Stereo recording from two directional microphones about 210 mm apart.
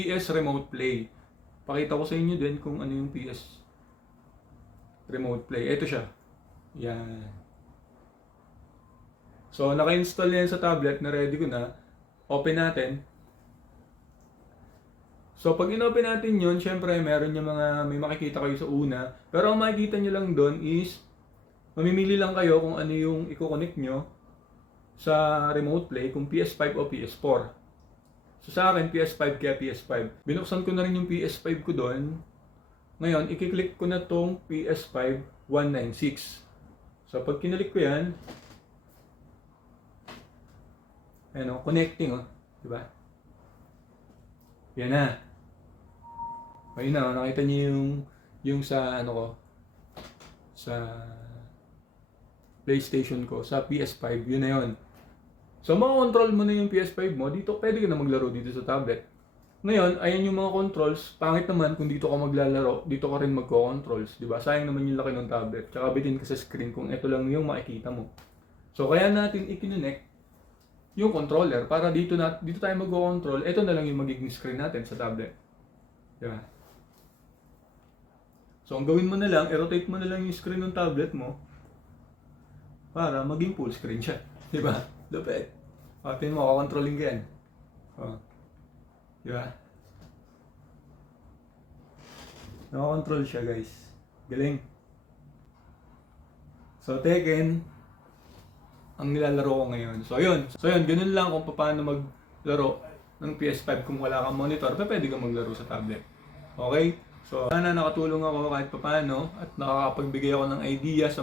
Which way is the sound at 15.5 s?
5° left (ahead or behind).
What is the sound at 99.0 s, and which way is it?
Speech, centre (ahead or behind).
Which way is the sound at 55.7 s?
10° left (ahead or behind).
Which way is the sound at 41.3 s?
15° left (ahead or behind).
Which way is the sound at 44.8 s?
10° left (ahead or behind).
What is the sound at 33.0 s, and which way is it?
Speech, centre (ahead or behind).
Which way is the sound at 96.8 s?
15° left (ahead or behind).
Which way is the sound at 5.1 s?
5° left (ahead or behind).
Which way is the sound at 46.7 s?
10° left (ahead or behind).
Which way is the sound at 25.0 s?
10° left (ahead or behind).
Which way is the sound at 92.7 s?
15° left (ahead or behind).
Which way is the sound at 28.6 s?
10° left (ahead or behind).